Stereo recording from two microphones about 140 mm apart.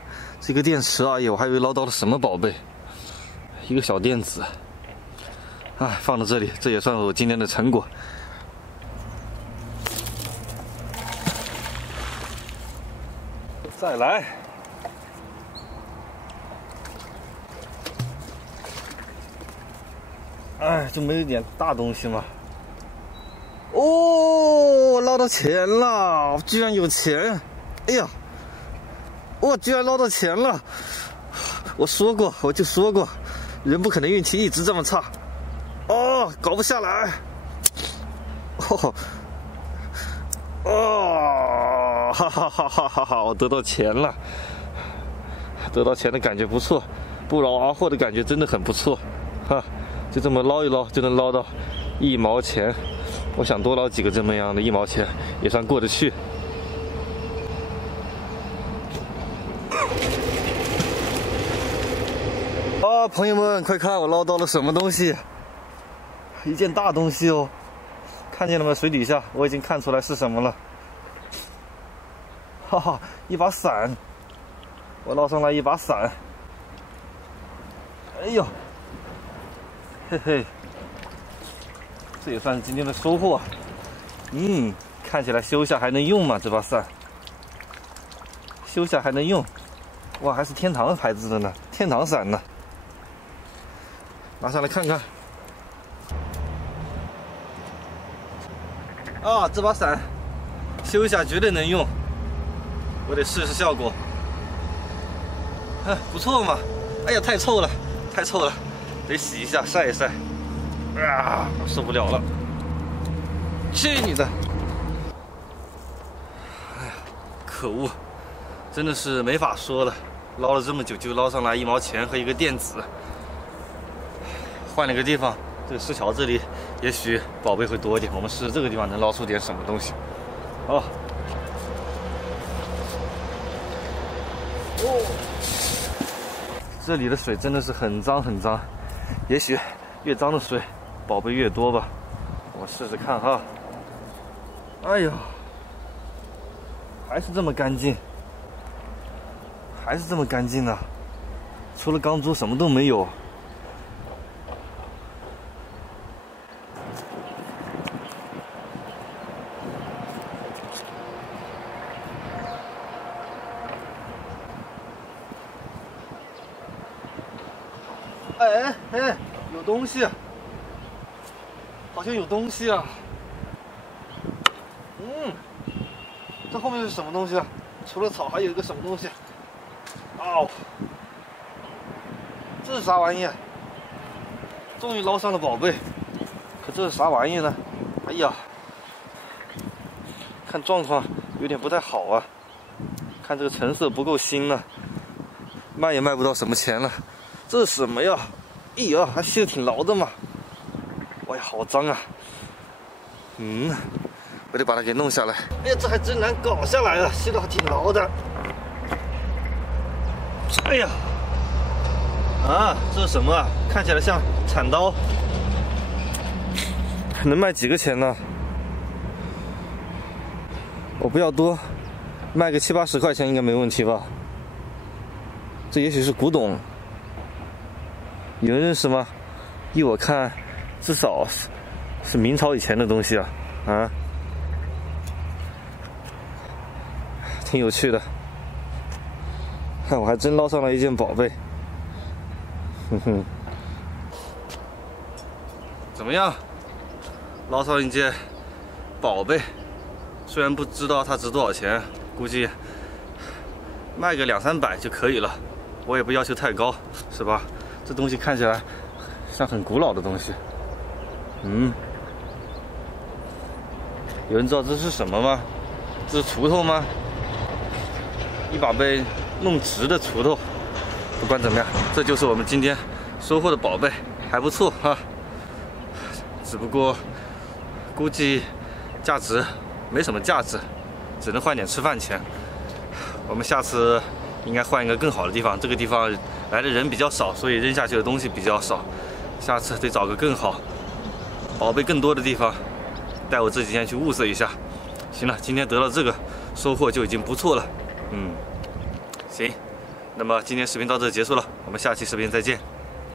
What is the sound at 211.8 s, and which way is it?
Vehicle, 30° left (ahead or behind).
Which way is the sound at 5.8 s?
35° left (ahead or behind).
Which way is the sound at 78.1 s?
15° left (ahead or behind).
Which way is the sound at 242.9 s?
20° left (ahead or behind).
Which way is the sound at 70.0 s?
20° left (ahead or behind).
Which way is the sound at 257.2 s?
10° left (ahead or behind).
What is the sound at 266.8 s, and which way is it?
Vehicle, 35° left (ahead or behind).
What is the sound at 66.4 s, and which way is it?
Speech, 20° left (ahead or behind).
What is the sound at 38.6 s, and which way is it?
Speech, 25° left (ahead or behind).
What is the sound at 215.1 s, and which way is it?
Vehicle, 35° left (ahead or behind).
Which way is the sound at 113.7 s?
5° right (ahead or behind).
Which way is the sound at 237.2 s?
20° left (ahead or behind).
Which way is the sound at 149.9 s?
15° left (ahead or behind).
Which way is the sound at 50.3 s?
30° left (ahead or behind).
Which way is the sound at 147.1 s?
15° left (ahead or behind).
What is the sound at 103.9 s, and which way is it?
Vehicle, 15° left (ahead or behind).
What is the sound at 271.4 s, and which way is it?
Speech, 20° left (ahead or behind).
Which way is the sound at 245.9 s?
Centre (ahead or behind).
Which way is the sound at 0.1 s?
25° left (ahead or behind).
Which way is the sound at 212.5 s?
Centre (ahead or behind).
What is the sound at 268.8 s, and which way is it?
Speech, 10° left (ahead or behind).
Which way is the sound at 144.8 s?
15° left (ahead or behind).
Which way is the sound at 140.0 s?
15° left (ahead or behind).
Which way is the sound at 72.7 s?
20° left (ahead or behind).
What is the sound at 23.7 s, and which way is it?
Speech, 15° left (ahead or behind).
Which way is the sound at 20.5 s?
15° left (ahead or behind).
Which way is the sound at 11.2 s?
5° left (ahead or behind).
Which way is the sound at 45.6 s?
35° left (ahead or behind).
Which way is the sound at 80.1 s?
15° left (ahead or behind).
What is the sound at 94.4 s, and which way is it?
A man's voice, 30° left (ahead or behind).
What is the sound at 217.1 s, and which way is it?
Speech, 10° left (ahead or behind).